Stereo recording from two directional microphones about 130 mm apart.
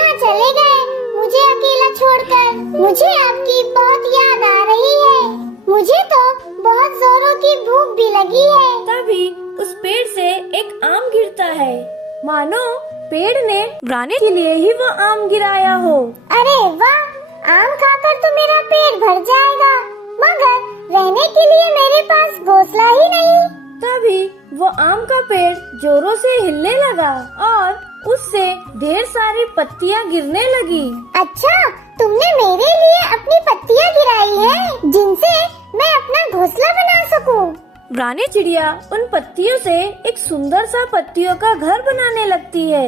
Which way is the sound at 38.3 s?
20° right (ahead or behind).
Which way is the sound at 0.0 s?
35° right (ahead or behind).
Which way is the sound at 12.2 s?
25° right (ahead or behind).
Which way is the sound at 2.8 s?
35° right (ahead or behind).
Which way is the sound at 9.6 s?
55° right (ahead or behind).